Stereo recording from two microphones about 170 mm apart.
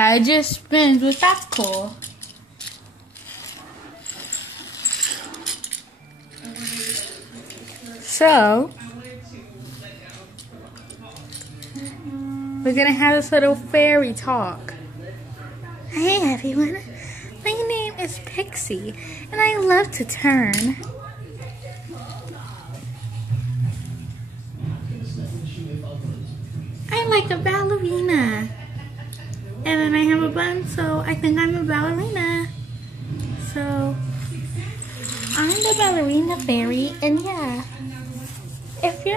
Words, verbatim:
It just spins, but that's cool. So, we're gonna have this little fairy talk. Hey everyone, my name is Pixie, and I love to turn. I like a ballerina. And then I have a bun, so I think I'm a ballerina. So, I'm the ballerina fairy, and yeah. If you're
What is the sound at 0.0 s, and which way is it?
Female singing, 25° left (ahead or behind).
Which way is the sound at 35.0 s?
15° left (ahead or behind).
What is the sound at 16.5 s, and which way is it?
A woman's voice, centre (ahead or behind).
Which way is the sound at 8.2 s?
15° left (ahead or behind).